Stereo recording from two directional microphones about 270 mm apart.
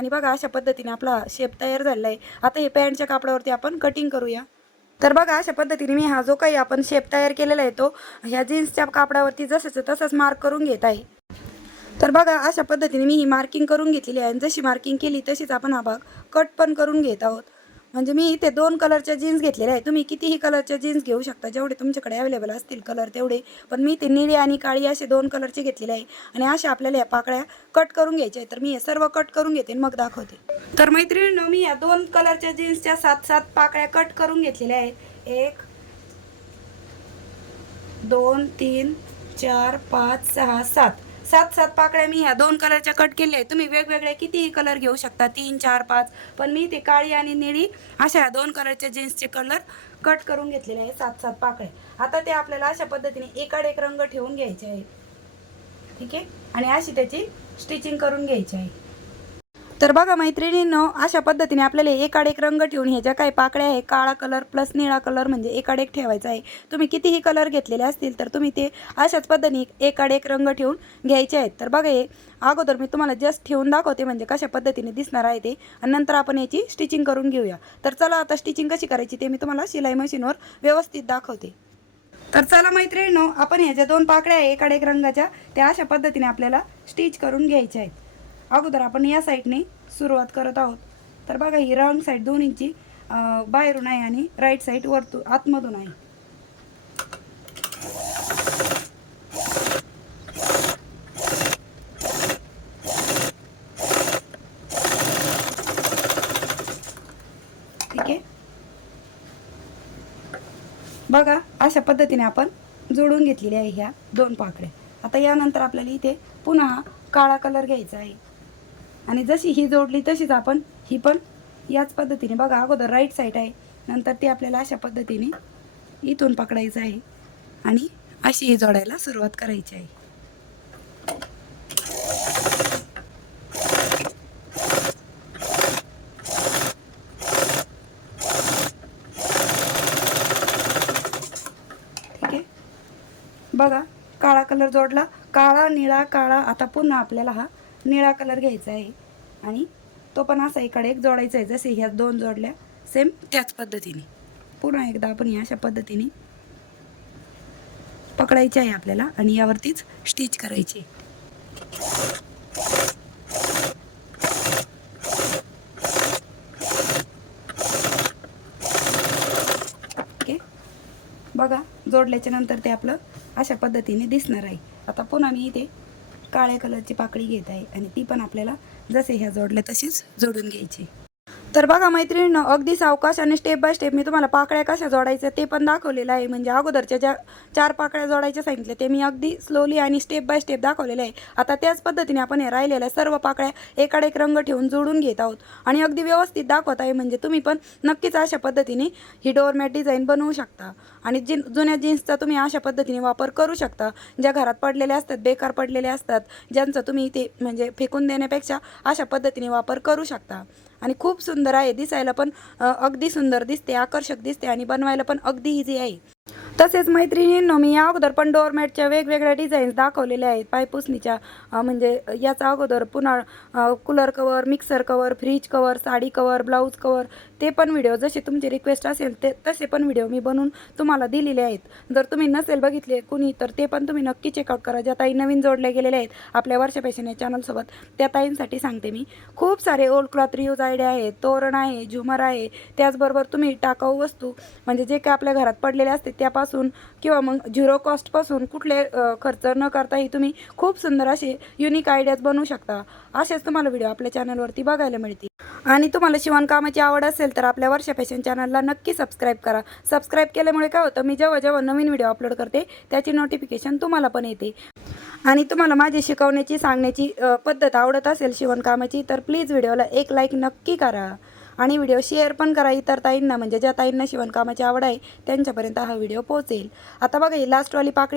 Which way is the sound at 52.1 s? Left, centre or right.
Centre.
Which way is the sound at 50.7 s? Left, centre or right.
Right.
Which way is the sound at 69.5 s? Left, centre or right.
Centre.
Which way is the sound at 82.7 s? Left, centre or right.
Left.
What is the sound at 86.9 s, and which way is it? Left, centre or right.
Speech, left.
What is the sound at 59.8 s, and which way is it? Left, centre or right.
A woman's voice, centre.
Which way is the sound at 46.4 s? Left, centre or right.
Right.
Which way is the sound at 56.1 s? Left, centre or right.
Centre.